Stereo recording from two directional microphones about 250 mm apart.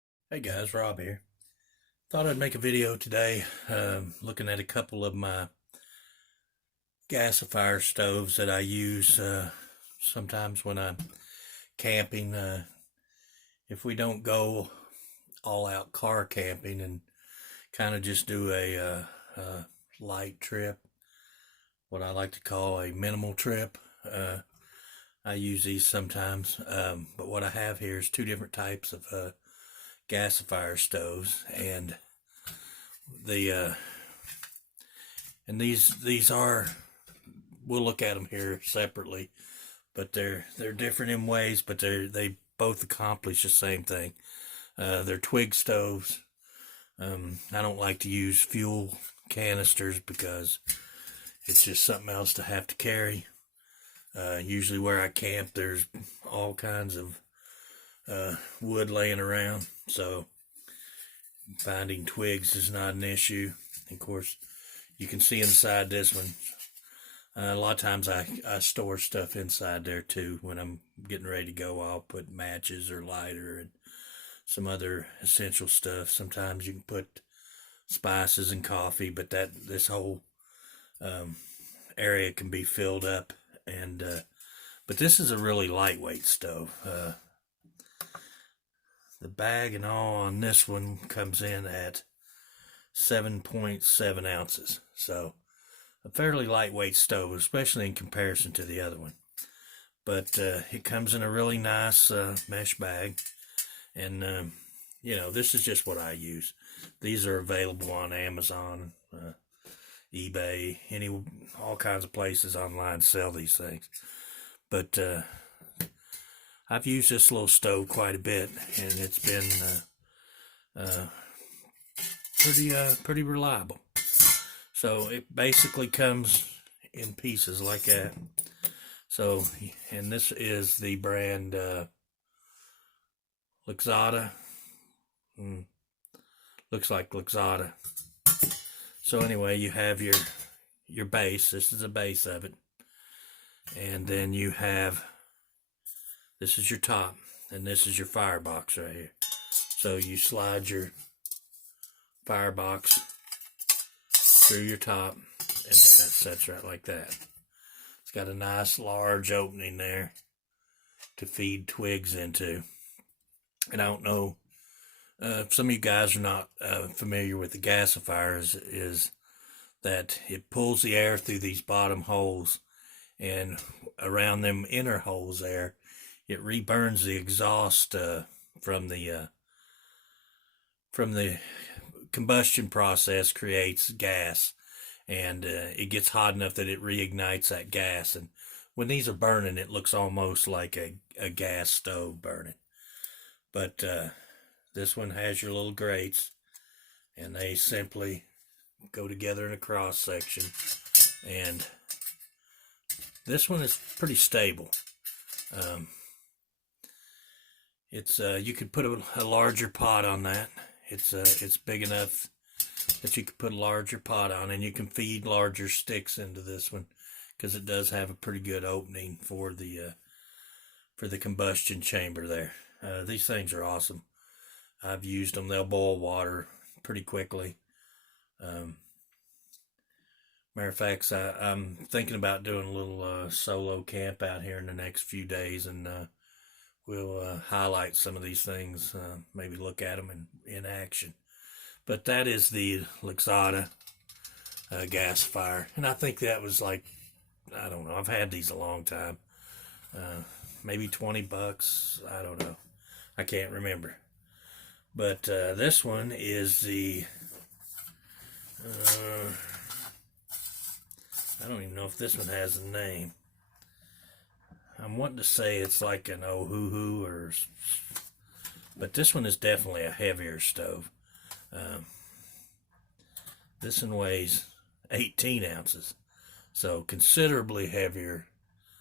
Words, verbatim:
Hey guys, Rob here. Thought I'd make a video today um, looking at a couple of my gasifier stoves that I use uh, sometimes when I'm camping. Uh, if we don't go all out car camping and kind of just do a, uh, a light trip, what I like to call a minimal trip, uh, I use these sometimes. Um, but what I have here is two different types of uh, gasifier stoves, and the uh, and these these are, we'll look at them here separately, but they're they're different in ways, but they they both accomplish the same thing. Uh, they're twig stoves. Um, I don't like to use fuel canisters because it's just something else to have to carry. Uh, usually where I camp, there's all kinds of uh, wood laying around, so finding twigs is not an issue. Of course, you can see inside this one. Uh, a lot of times I, I store stuff inside there too. When I'm getting ready to go, I'll put matches or lighter and some other essential stuff. Sometimes you can put spices and coffee, but that this whole um, area can be filled up. And uh, but this is a really lightweight stove. Uh, the bag and all on this one comes in at seven point seven ounces. So a fairly lightweight stove, especially in comparison to the other one. But uh, it comes in a really nice uh, mesh bag. And, um, you know, this is just what I use. These are available on Amazon, uh, eBay, any all kinds of places online sell these things. But uh, I've used this little stove quite a bit, and it's been uh, uh, pretty uh, pretty reliable. So it basically comes in pieces like that. So, and this is the brand uh, Luxada. Mm, looks like Luxada. So anyway, you have your your base. This is the base of it, and then you have, this is your top, and this is your firebox right here. So you slide your firebox through your top, and then that sets right like that. It's got a nice large opening there to feed twigs into. And I don't know, Uh, if some of you guys are not uh, familiar with the gasifiers, is that it pulls the air through these bottom holes, and around them inner holes there, it reburns the exhaust uh, from the uh, from the combustion process, creates gas, and uh, it gets hot enough that it reignites that gas. And when these are burning, it looks almost like a, a gas stove burning. But uh, this one has your little grates, and they simply go together in a cross section. And this one is pretty stable. Um, it's uh, you could put a, a larger pot on that. It's uh, it's big enough that you could put a larger pot on, and you can feed larger sticks into this one because it does have a pretty good opening for the uh, for the combustion chamber there. Uh, these things are awesome. I've used them. They'll boil water pretty quickly. Um, matter of fact, I, I'm thinking about doing a little uh, solo camp out here in the next few days, and uh, we'll uh, highlight some of these things, uh, maybe look at them in, in action. But that is the Luxada uh, gasifier, and I think that was like, I don't know, I've had these a long time. Uh, maybe twenty bucks, I don't know. I can't remember. But uh, this one is the, uh, I don't even know if this one has a name. I'm wanting to say it's like an Ohuhu, or, but this one is definitely a heavier stove. Um, this one weighs eighteen ounces, so considerably heavier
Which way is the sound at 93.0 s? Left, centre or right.
Left.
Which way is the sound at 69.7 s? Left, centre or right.
Left.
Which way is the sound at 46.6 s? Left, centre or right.
Left.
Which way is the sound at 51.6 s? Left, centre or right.
Left.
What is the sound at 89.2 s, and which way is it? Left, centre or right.
Speech, left.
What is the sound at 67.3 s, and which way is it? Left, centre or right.
Speech, left.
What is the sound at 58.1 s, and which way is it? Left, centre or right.
Speech, left.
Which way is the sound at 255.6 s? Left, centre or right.
Left.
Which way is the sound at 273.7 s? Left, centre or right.
Left.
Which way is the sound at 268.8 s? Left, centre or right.
Left.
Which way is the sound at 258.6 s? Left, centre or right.
Left.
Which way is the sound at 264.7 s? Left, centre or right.
Left.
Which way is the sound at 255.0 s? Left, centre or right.
Left.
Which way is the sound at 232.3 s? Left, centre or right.
Left.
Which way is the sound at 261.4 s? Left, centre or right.
Left.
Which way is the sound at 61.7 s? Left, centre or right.
Left.